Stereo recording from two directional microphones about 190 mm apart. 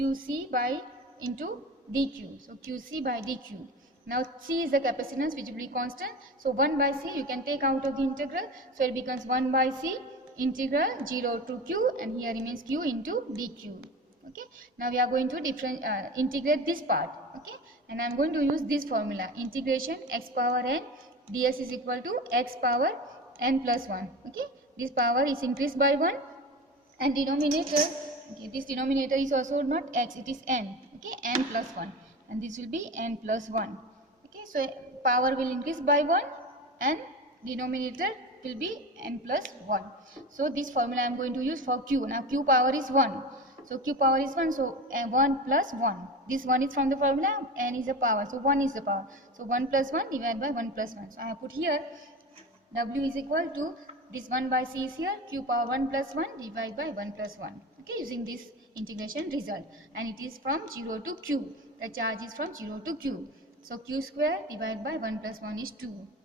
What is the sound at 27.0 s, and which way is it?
A woman's voice, 55° right (ahead or behind).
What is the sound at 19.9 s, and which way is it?
A woman's voice, 50° right (ahead or behind).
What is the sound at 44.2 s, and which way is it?
A woman's voice, 45° right (ahead or behind).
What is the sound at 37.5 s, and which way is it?
A woman's voice, 45° right (ahead or behind).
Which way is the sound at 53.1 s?
45° right (ahead or behind).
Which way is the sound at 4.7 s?
50° right (ahead or behind).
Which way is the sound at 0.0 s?
45° right (ahead or behind).